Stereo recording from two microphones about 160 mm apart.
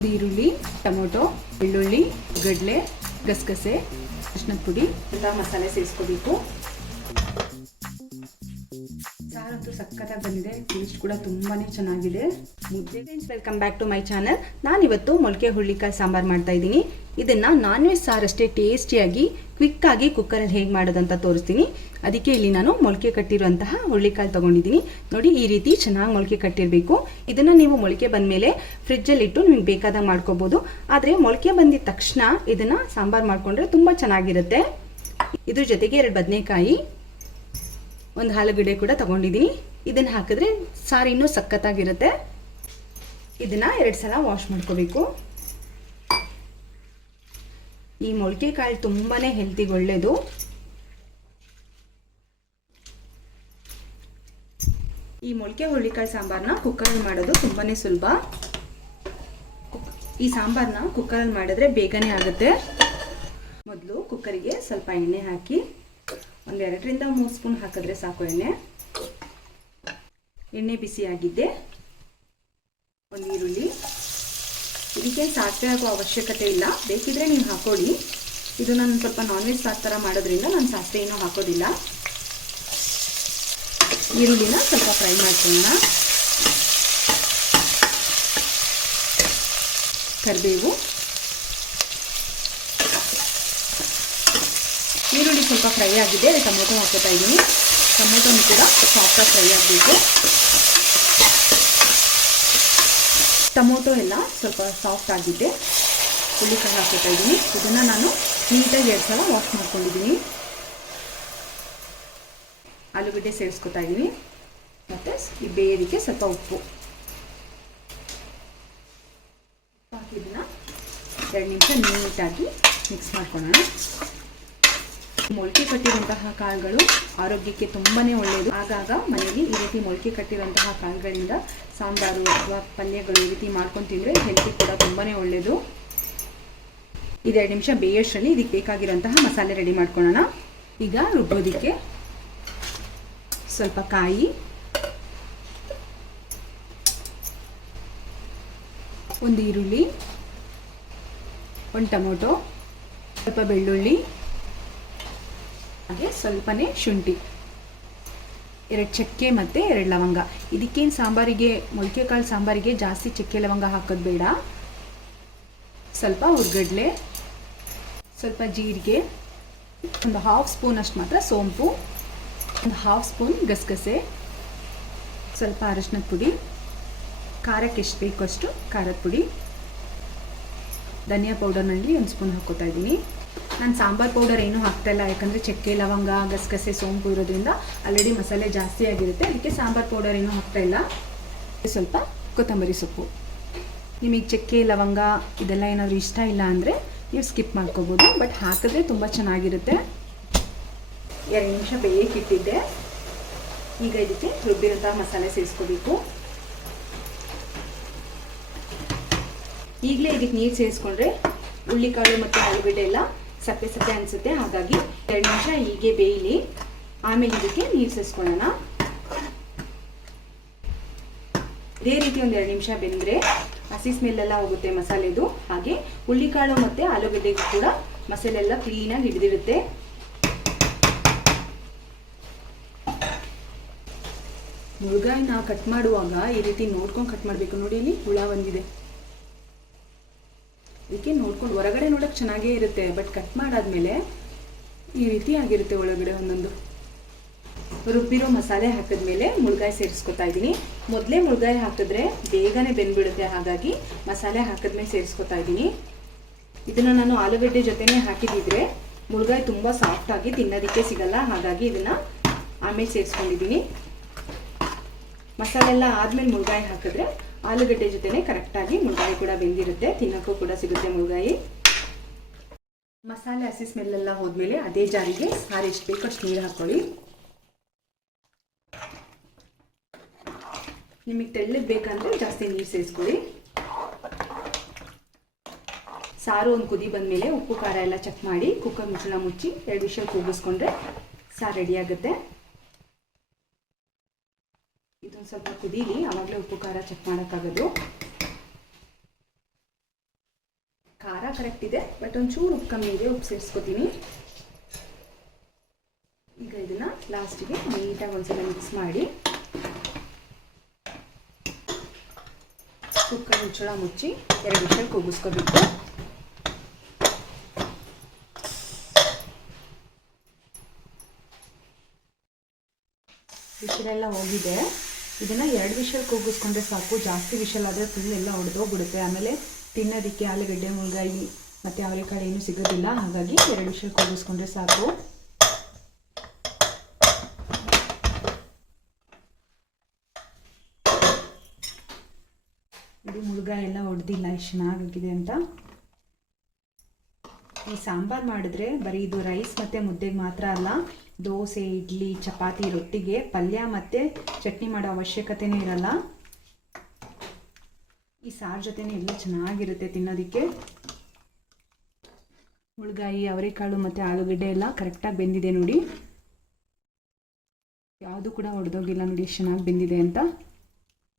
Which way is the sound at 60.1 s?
70° left (ahead or behind).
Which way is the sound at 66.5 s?
65° left (ahead or behind).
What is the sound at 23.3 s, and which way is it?
Speech, 65° left (ahead or behind).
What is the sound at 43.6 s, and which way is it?
Speech, 60° left (ahead or behind).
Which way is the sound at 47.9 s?
55° left (ahead or behind).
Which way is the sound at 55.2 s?
85° left.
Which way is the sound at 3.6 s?
75° left (ahead or behind).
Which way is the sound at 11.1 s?
Centre (ahead or behind).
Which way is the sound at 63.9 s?
70° left (ahead or behind).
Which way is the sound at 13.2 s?
60° left (ahead or behind).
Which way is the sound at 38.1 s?
70° left (ahead or behind).